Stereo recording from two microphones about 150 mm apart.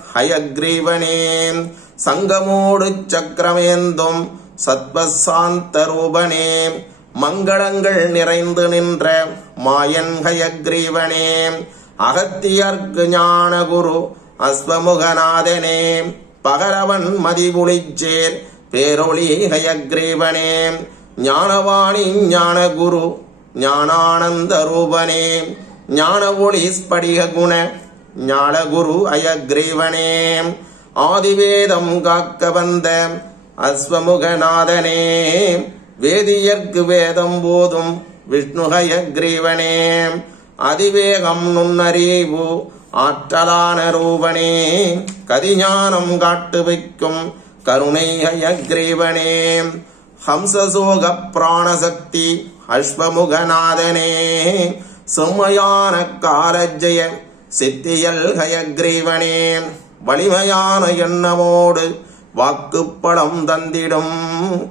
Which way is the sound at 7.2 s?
15° left (ahead or behind).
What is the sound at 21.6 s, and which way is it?
Mantra, 15° left (ahead or behind).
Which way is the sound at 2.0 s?
20° left (ahead or behind).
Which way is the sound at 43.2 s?
15° left (ahead or behind).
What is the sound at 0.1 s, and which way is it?
A man's voice, 15° left (ahead or behind).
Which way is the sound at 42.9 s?
15° left (ahead or behind).